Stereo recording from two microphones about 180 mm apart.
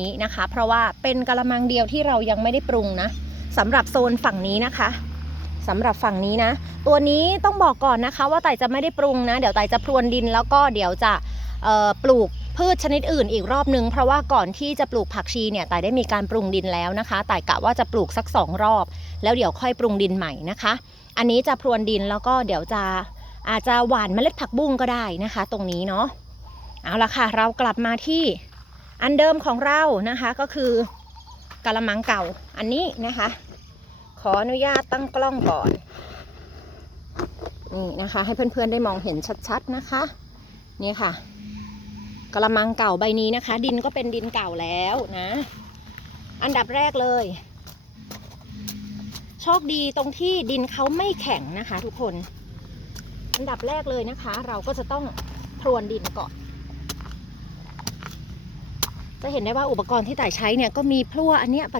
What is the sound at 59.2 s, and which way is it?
Speech, 30° left (ahead or behind).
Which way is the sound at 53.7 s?
30° left (ahead or behind).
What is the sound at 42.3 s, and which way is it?
A woman's voice, 20° left (ahead or behind).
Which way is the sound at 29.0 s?
10° right (ahead or behind).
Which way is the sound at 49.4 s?
40° left (ahead or behind).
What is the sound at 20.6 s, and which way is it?
Speech, centre (ahead or behind).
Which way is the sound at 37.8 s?
20° left (ahead or behind).